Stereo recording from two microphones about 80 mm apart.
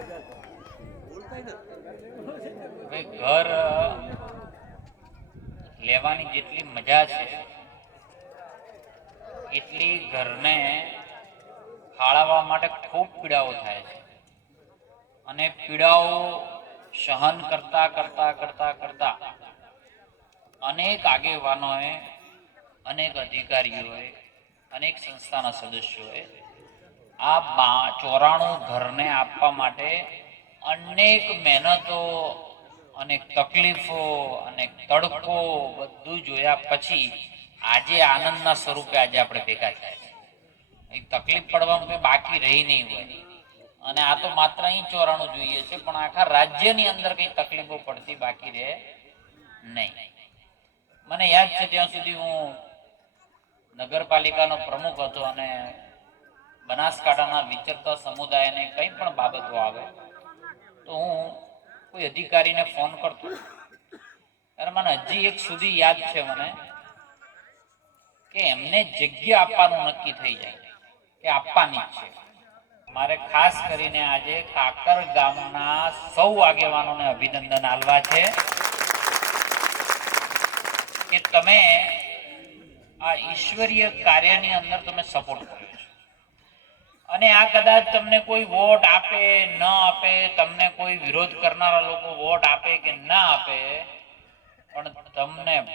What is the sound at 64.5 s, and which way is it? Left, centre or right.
A man's voice, right.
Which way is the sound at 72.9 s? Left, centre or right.
Right.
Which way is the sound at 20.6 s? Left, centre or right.
Right.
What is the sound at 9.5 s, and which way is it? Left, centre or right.
A man's voice, right.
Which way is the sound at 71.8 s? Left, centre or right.
Right.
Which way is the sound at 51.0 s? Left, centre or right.
Right.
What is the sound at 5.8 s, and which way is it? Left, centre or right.
A man's voice, right.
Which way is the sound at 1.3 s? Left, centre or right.
Right.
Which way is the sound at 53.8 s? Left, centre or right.
Right.